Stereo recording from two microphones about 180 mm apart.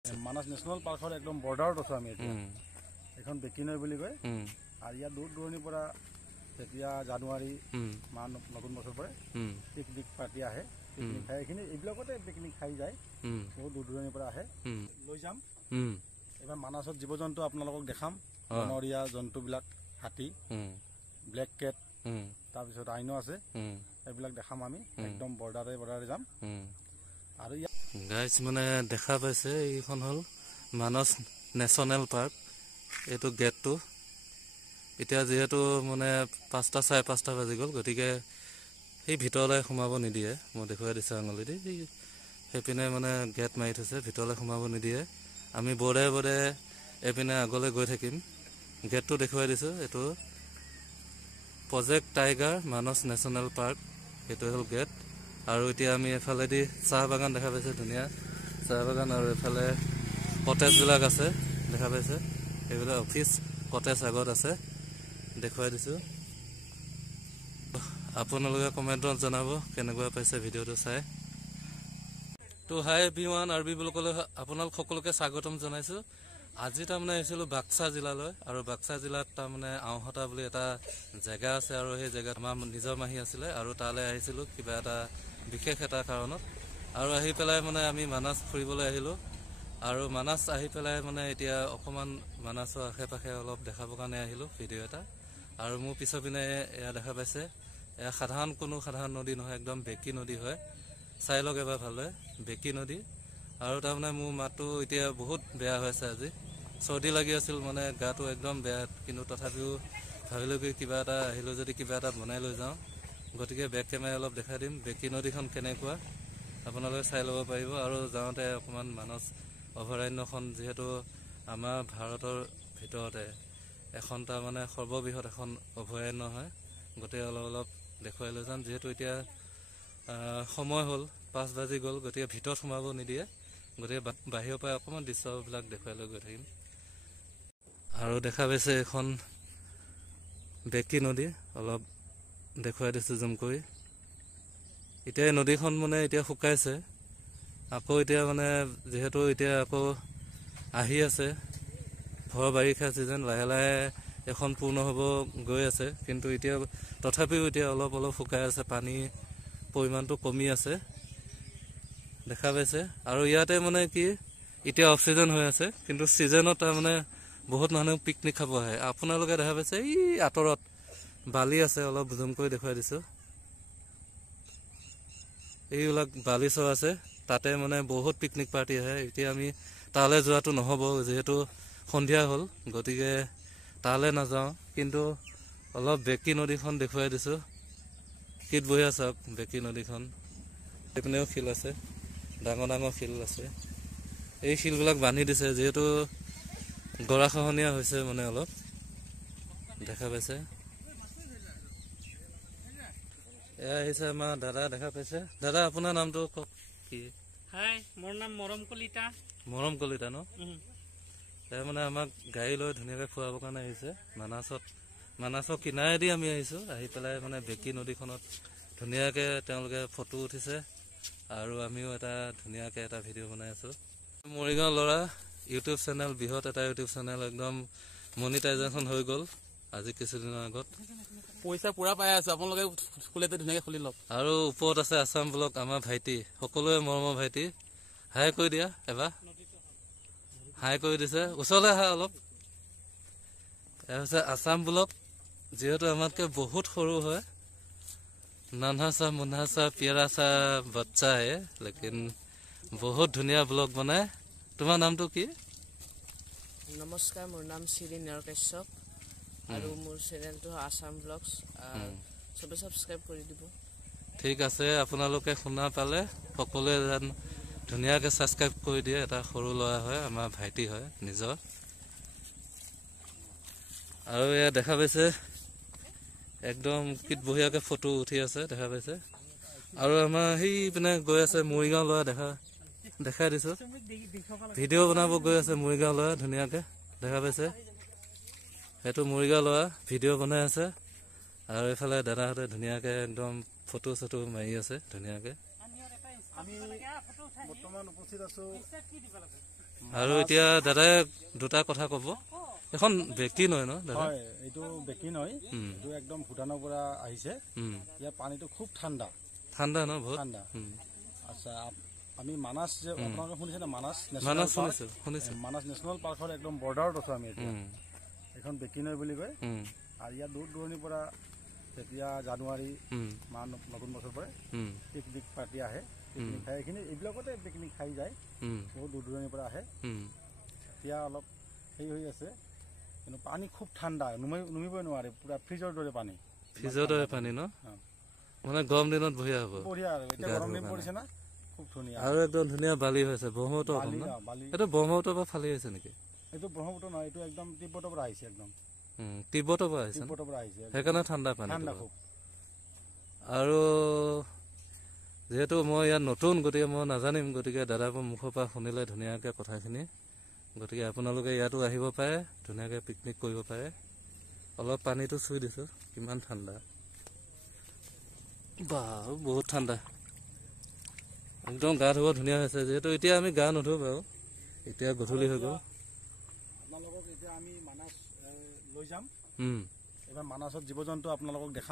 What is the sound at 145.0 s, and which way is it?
Speech, 5° right (ahead or behind).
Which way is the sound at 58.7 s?
10° left (ahead or behind).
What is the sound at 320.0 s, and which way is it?
Speech, 15° left (ahead or behind).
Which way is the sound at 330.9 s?
15° left (ahead or behind).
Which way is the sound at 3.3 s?
15° left (ahead or behind).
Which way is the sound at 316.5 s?
10° left (ahead or behind).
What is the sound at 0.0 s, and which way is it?
Speech, centre (ahead or behind).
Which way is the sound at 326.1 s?
Centre (ahead or behind).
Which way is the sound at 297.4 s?
Centre (ahead or behind).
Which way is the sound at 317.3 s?
Centre (ahead or behind).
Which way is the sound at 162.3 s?
10° right (ahead or behind).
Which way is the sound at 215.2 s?
5° left (ahead or behind).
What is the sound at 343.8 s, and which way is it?
Speech, 5° left (ahead or behind).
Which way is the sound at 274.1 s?
5° right (ahead or behind).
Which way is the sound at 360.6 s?
5° right (ahead or behind).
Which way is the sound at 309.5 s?
10° right (ahead or behind).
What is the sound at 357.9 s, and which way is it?
Speech, centre (ahead or behind).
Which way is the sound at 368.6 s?
Centre (ahead or behind).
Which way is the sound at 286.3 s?
5° right (ahead or behind).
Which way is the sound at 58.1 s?
70° left (ahead or behind).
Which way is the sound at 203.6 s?
10° right (ahead or behind).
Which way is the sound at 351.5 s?
10° left (ahead or behind).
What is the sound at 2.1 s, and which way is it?
Speech, centre (ahead or behind).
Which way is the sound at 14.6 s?
Centre (ahead or behind).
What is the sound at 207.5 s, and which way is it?
Speech, 25° right (ahead or behind).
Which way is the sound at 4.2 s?
Centre (ahead or behind).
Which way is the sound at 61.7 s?
15° right (ahead or behind).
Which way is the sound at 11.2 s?
15° left (ahead or behind).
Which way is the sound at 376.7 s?
55° right (ahead or behind).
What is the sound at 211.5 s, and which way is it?
Speech, 10° left (ahead or behind).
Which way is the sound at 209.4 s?
10° left (ahead or behind).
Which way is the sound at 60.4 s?
5° right (ahead or behind).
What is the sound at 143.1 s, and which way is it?
Speech, 5° right (ahead or behind).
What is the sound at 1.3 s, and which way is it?
Speech, 10° left (ahead or behind).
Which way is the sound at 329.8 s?
Centre (ahead or behind).